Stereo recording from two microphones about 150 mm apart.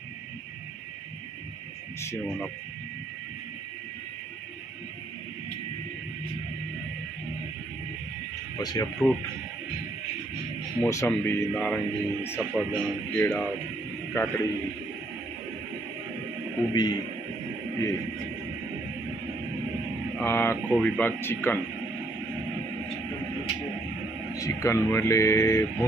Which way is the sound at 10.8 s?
15° left (ahead or behind).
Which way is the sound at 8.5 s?
25° left (ahead or behind).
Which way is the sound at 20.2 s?
15° left (ahead or behind).